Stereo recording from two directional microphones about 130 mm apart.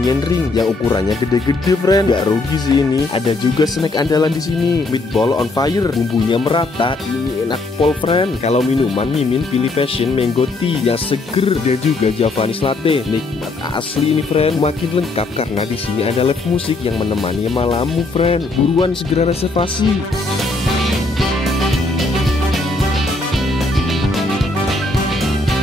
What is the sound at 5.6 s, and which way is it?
Speech, 30° left (ahead or behind).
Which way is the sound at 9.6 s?
50° left (ahead or behind).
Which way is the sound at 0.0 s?
30° left (ahead or behind).